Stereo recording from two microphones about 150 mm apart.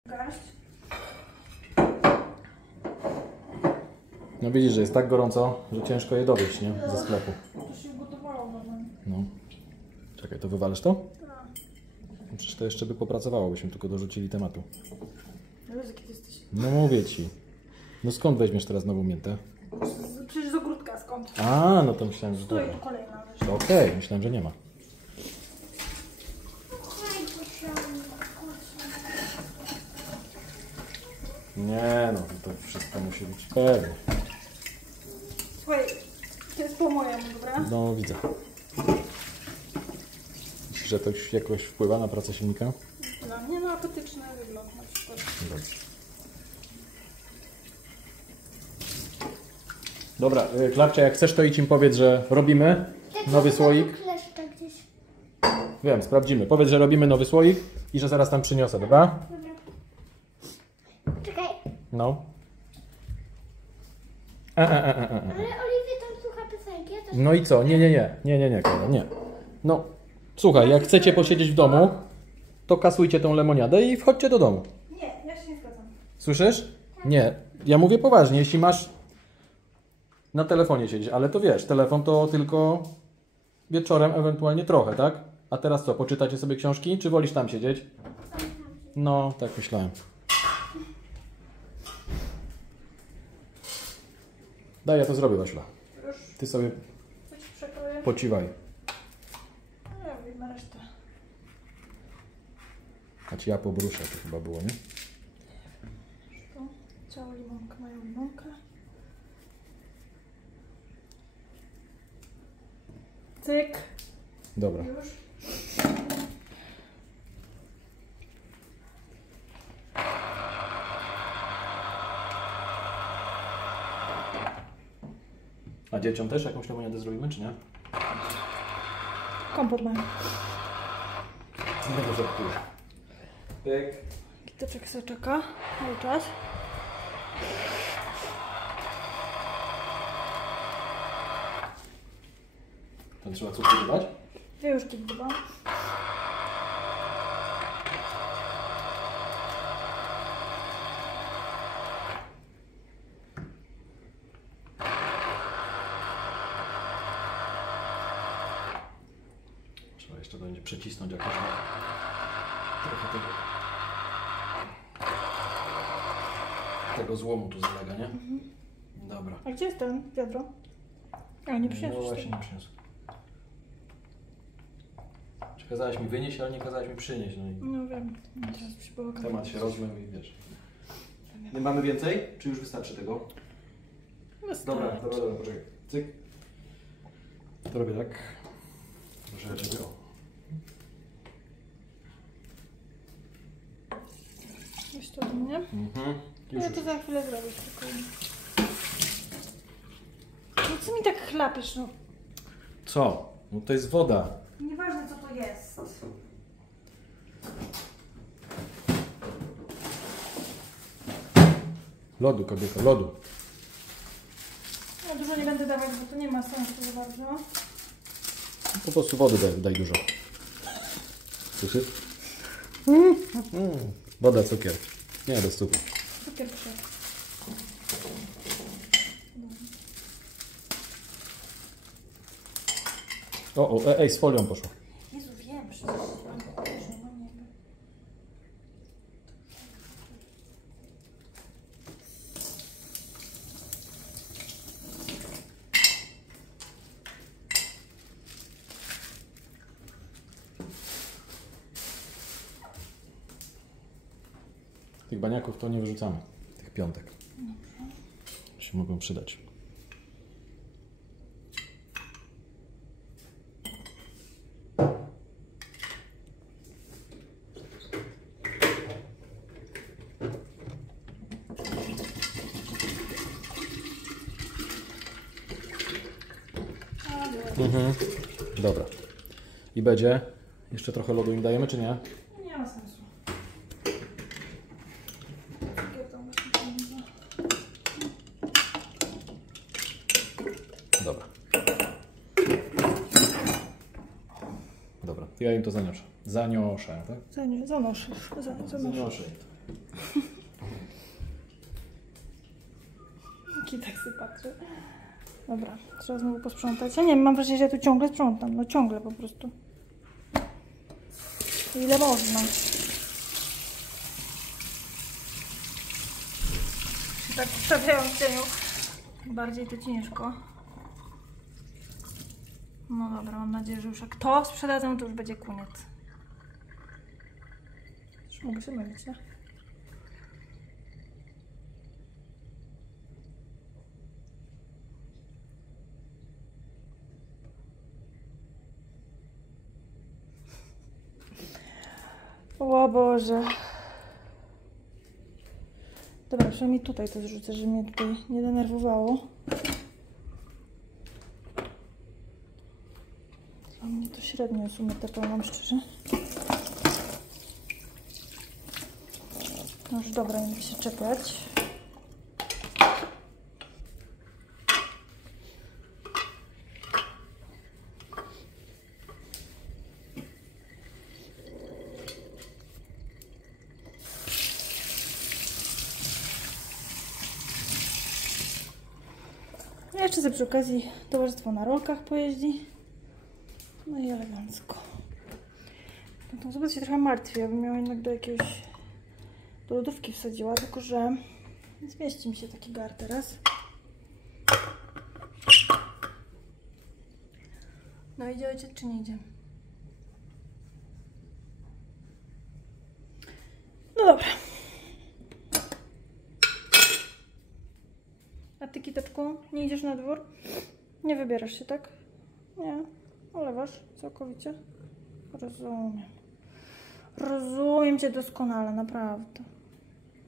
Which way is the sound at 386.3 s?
25° right (ahead or behind).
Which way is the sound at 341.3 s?
15° right (ahead or behind).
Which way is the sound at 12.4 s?
25° right (ahead or behind).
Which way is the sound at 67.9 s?
5° right (ahead or behind).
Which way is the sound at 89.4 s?
30° right (ahead or behind).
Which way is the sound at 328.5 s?
15° right (ahead or behind).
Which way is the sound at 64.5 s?
20° right (ahead or behind).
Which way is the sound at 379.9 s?
25° right (ahead or behind).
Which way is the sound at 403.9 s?
50° right (ahead or behind).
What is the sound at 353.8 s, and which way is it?
Speech, 20° right (ahead or behind).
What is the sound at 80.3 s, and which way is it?
Speech, 10° right (ahead or behind).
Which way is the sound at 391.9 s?
25° right (ahead or behind).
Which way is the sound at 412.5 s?
20° right (ahead or behind).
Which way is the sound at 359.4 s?
Centre (ahead or behind).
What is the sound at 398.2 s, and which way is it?
A woman's voice, 5° right (ahead or behind).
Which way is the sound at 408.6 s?
5° right (ahead or behind).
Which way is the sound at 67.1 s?
20° right (ahead or behind).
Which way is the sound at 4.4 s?
30° right (ahead or behind).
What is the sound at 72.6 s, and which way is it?
Speech, 5° left (ahead or behind).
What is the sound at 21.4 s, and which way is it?
Speech, 25° right (ahead or behind).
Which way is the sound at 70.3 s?
45° right (ahead or behind).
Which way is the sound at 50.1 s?
40° right (ahead or behind).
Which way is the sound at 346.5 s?
25° right (ahead or behind).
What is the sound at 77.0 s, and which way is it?
Speech, 35° right (ahead or behind).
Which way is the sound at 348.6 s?
45° right (ahead or behind).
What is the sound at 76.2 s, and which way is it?
Speech, 15° right (ahead or behind).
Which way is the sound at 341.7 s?
30° right (ahead or behind).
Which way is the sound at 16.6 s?
25° right (ahead or behind).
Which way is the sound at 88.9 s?
10° right (ahead or behind).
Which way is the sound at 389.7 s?
10° right (ahead or behind).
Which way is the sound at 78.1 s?
20° right (ahead or behind).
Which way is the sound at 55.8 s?
15° right (ahead or behind).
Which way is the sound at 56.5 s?
40° right (ahead or behind).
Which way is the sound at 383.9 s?
35° right (ahead or behind).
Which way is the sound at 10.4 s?
25° right (ahead or behind).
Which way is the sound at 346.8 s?
10° right (ahead or behind).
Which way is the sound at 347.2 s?
30° right (ahead or behind).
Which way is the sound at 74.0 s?
15° right (ahead or behind).